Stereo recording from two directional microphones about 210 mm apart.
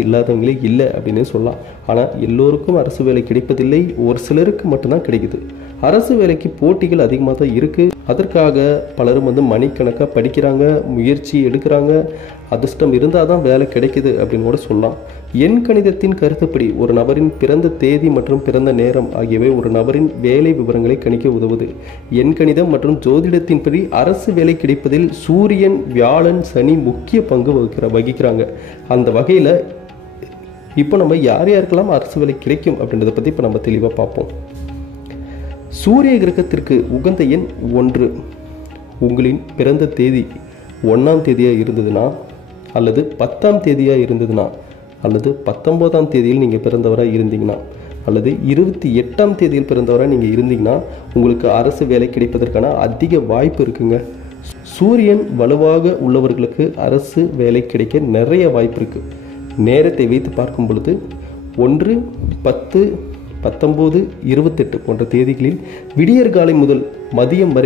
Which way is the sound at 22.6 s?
40° left (ahead or behind).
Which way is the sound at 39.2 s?
40° left (ahead or behind).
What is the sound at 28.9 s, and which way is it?
Speech, 40° left (ahead or behind).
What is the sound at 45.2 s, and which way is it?
Speech, 35° left (ahead or behind).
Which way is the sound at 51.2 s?
35° left (ahead or behind).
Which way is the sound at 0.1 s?
35° left (ahead or behind).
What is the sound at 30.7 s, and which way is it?
Speech, 35° left (ahead or behind).